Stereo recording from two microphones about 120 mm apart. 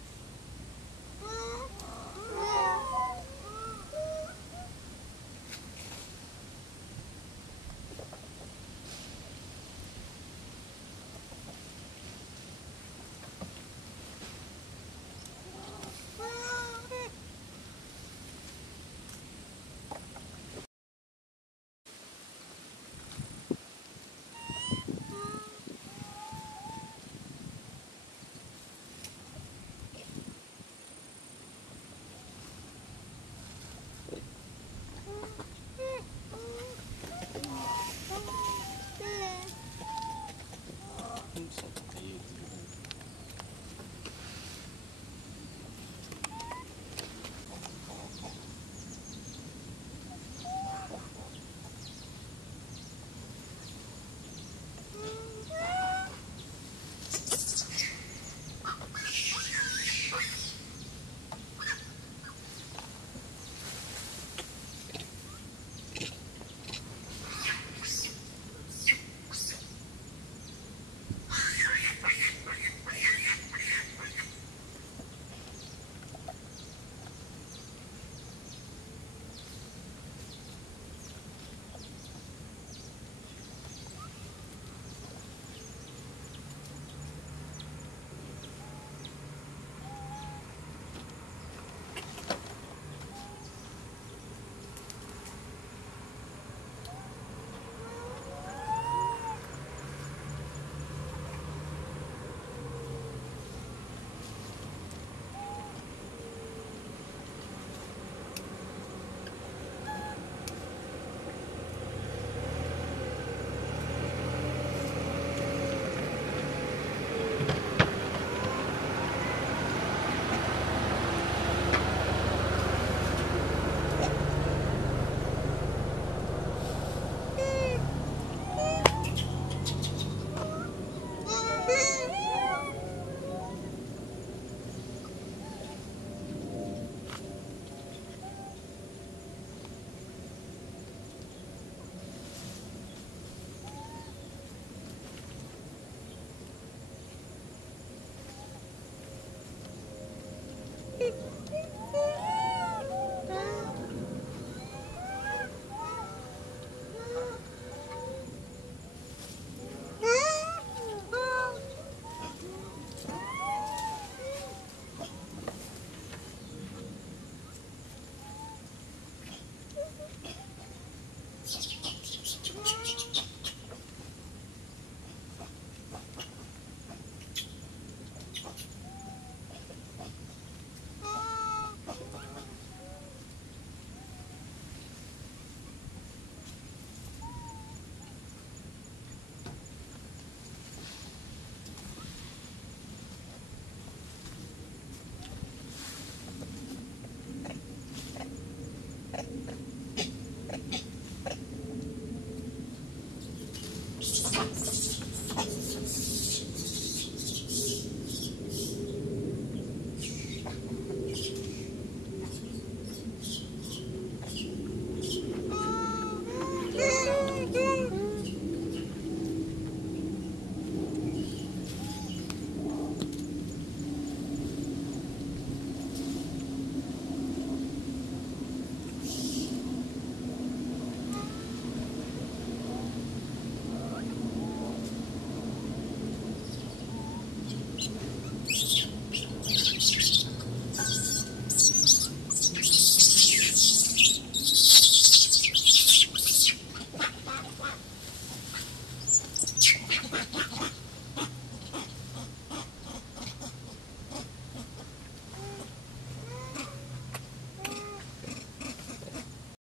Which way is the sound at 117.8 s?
5° right (ahead or behind).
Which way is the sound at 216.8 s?
Centre (ahead or behind).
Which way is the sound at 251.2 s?
40° left (ahead or behind).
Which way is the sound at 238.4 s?
40° left (ahead or behind).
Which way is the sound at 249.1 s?
40° left (ahead or behind).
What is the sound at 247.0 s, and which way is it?
Duck, 40° left (ahead or behind).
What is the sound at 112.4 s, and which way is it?
Vehicle, 35° right (ahead or behind).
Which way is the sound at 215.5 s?
35° left (ahead or behind).